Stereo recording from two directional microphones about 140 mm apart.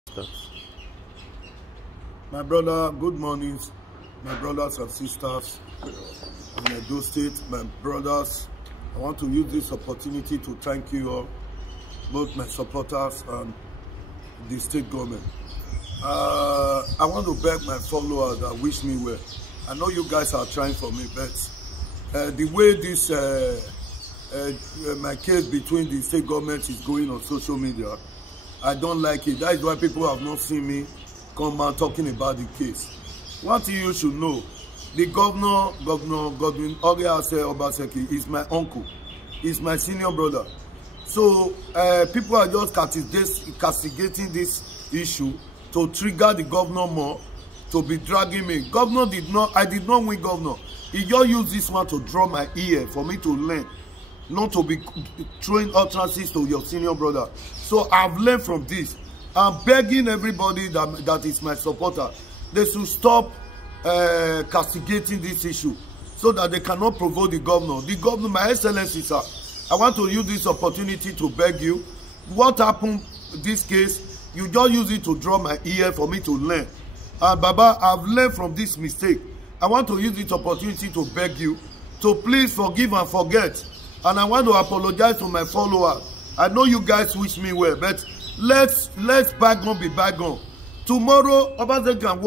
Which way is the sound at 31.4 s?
15° left (ahead or behind).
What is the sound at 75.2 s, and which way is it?
A man's voice, 5° left (ahead or behind).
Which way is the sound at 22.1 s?
15° left (ahead or behind).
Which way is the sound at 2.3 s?
20° left (ahead or behind).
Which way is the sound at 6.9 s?
20° left (ahead or behind).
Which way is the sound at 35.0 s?
15° left (ahead or behind).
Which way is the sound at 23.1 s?
20° left (ahead or behind).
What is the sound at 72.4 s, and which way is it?
Music, 5° left (ahead or behind).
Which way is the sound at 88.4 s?
5° left (ahead or behind).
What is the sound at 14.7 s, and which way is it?
Speech, 20° left (ahead or behind).